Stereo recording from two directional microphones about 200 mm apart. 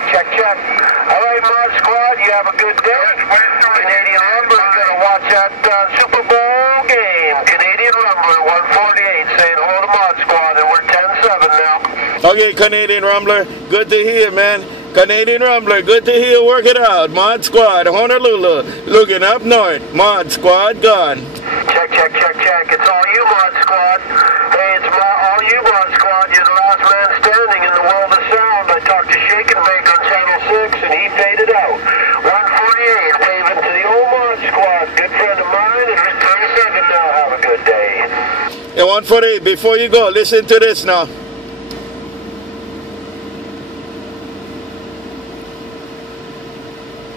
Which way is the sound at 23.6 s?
40° right (ahead or behind).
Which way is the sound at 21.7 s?
40° right (ahead or behind).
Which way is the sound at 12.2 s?
25° right (ahead or behind).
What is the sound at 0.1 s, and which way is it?
Vehicle, 40° right (ahead or behind).